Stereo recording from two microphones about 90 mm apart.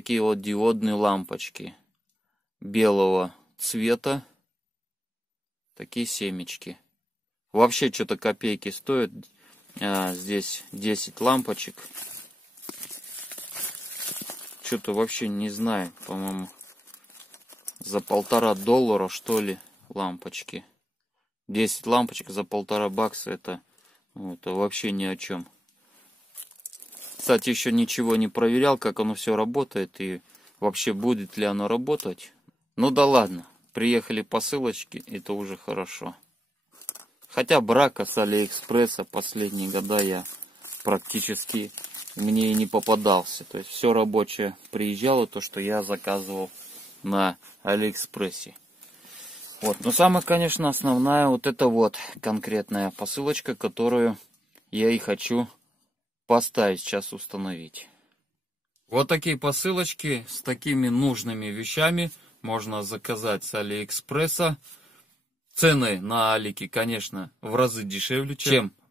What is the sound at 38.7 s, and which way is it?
Speech, 60° right (ahead or behind).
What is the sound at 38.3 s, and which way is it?
Speech, 45° right (ahead or behind).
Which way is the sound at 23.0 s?
15° left (ahead or behind).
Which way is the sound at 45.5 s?
25° right (ahead or behind).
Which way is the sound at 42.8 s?
50° right (ahead or behind).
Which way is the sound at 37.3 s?
5° right (ahead or behind).